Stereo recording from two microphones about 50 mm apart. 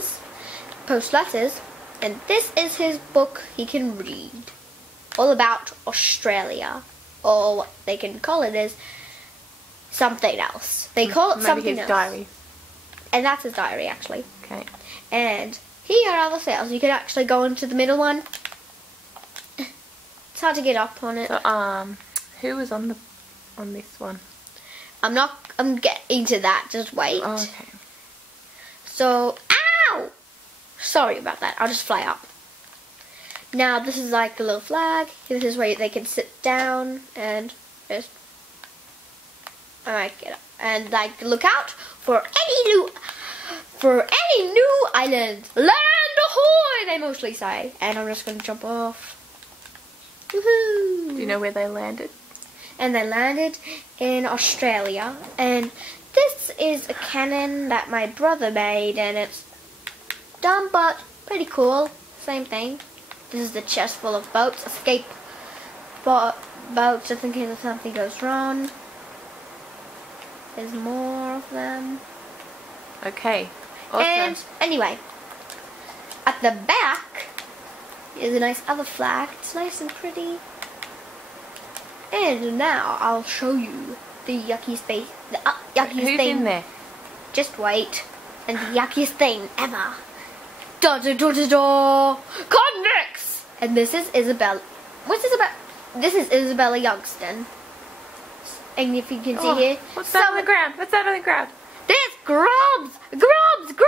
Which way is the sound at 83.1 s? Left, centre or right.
Right.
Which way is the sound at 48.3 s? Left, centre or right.
Right.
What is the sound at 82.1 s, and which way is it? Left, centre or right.
Speech, right.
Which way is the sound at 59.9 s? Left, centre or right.
Right.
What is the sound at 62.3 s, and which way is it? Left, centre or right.
Speech, right.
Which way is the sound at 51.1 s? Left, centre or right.
Centre.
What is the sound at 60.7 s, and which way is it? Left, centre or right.
Speech, right.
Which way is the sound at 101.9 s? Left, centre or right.
Right.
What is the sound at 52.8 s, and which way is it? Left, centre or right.
Speech, right.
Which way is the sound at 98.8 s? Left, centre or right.
Right.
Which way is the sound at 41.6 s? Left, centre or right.
Right.